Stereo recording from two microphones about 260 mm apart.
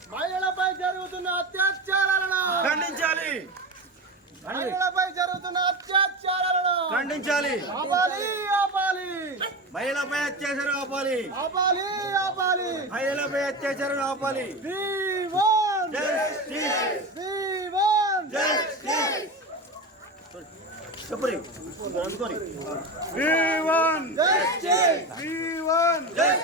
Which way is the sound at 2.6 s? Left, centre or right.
Centre.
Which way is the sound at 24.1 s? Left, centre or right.
Centre.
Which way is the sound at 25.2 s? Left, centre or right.
Centre.